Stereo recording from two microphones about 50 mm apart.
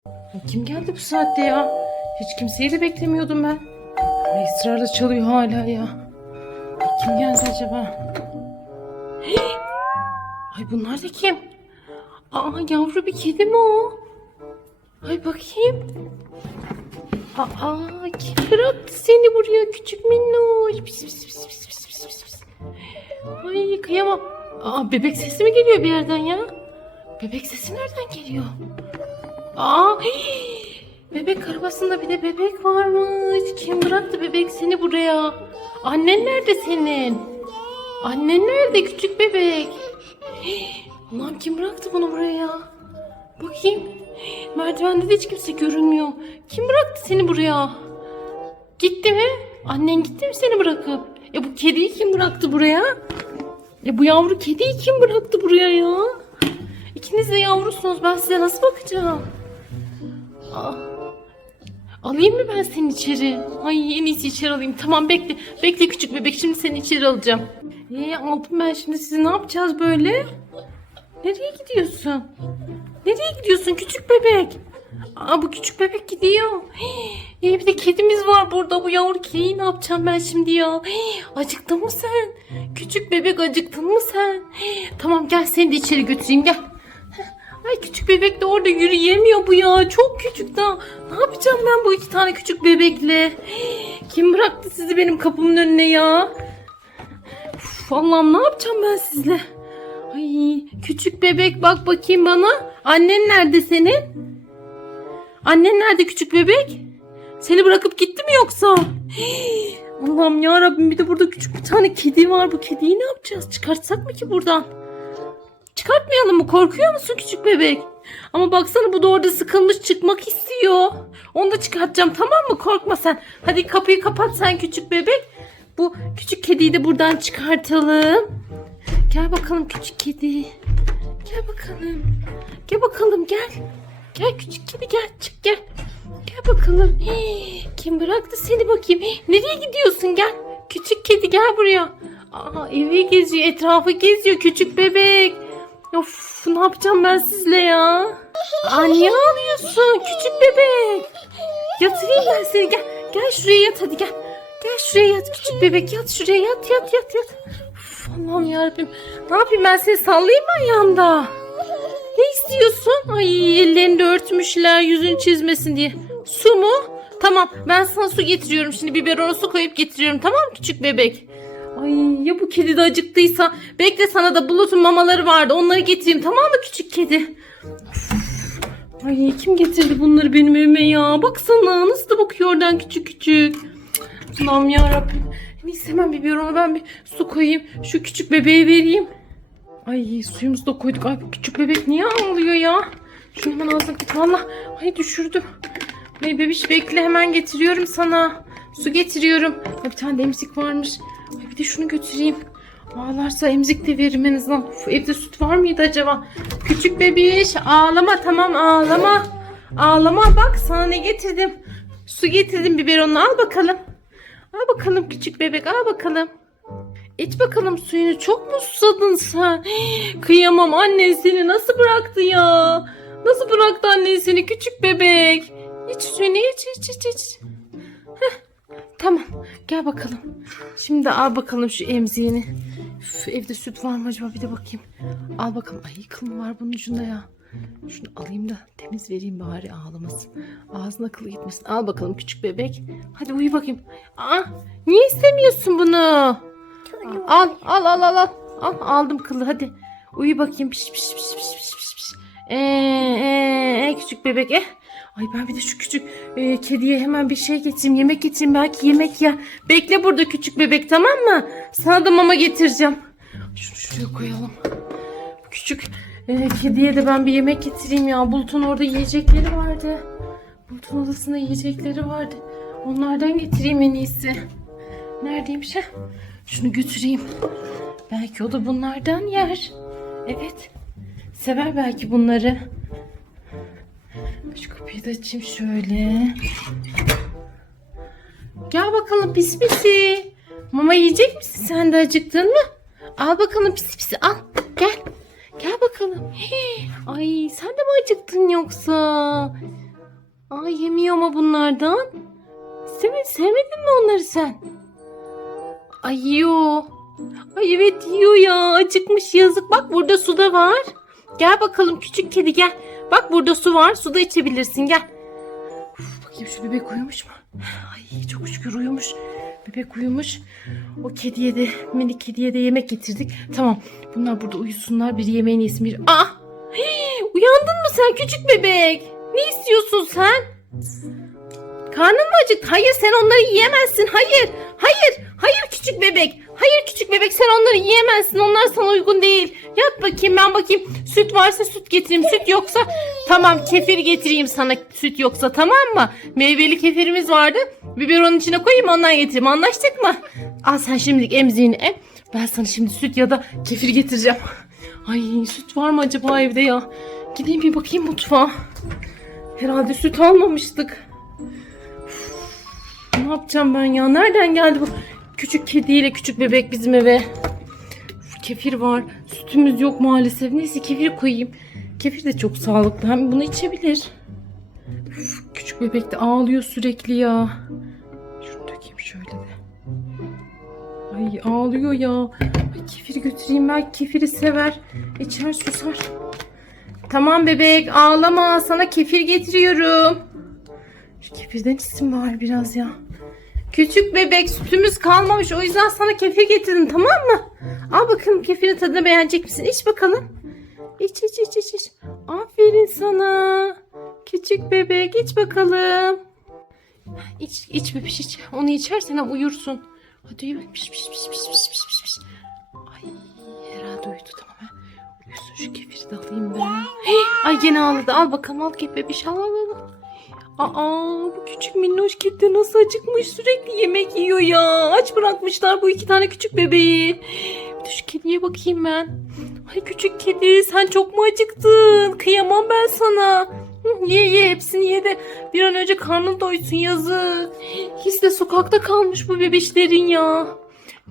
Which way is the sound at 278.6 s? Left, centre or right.
Centre.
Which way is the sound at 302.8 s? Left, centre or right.
Left.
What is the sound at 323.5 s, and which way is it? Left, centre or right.
A woman's voice, left.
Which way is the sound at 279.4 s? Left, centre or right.
Centre.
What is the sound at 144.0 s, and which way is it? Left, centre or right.
A woman's voice, left.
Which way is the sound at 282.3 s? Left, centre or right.
Centre.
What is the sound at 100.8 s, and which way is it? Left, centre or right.
Speech, centre.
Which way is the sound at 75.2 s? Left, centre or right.
Left.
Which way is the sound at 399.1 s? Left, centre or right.
Centre.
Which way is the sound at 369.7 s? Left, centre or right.
Centre.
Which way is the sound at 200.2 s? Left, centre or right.
Left.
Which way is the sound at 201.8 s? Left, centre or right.
Left.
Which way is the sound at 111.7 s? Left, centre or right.
Left.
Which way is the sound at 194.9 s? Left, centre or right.
Left.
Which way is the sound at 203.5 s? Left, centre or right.
Centre.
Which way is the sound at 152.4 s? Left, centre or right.
Left.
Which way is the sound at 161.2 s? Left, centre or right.
Right.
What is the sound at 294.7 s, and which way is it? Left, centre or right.
Speech, centre.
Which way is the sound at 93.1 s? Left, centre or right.
Centre.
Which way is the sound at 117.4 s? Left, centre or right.
Left.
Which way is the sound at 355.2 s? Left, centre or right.
Centre.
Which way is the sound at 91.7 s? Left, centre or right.
Left.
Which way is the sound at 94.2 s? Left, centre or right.
Centre.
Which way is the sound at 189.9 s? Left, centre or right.
Centre.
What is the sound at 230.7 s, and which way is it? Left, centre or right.
Speech, left.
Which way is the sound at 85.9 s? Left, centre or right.
Left.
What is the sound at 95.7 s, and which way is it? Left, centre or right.
Speech, left.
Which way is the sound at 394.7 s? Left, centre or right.
Left.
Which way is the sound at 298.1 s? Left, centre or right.
Left.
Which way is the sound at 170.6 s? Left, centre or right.
Centre.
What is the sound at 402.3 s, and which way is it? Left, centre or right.
Speech, left.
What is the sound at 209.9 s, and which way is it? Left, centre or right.
A woman's voice, left.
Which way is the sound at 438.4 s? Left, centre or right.
Left.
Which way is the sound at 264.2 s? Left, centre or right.
Centre.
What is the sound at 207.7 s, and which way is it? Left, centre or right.
Music, left.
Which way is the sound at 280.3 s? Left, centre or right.
Centre.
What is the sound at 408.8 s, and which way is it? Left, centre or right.
Speech, left.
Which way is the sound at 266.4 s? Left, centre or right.
Right.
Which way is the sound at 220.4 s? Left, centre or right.
Left.